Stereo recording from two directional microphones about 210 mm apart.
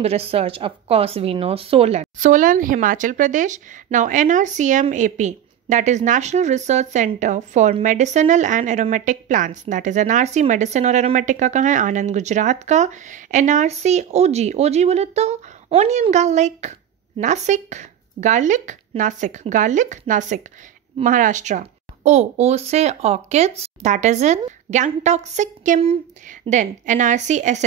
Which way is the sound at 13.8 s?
30° right (ahead or behind).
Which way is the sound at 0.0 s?
30° right (ahead or behind).